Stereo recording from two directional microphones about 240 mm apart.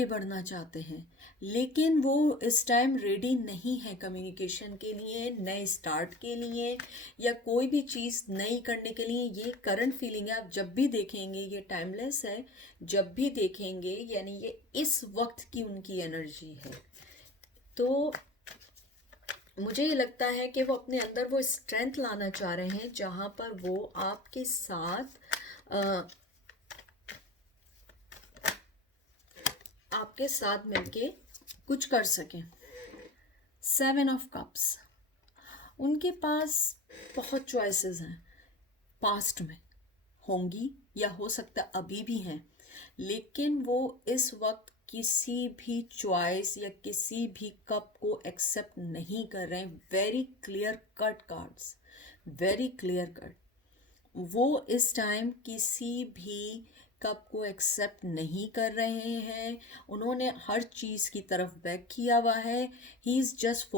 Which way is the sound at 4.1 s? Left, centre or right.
Left.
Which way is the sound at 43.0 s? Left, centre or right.
Left.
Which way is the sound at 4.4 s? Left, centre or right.
Left.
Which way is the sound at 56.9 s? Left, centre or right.
Left.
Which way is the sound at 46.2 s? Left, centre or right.
Left.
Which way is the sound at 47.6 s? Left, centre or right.
Left.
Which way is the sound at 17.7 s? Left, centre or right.
Left.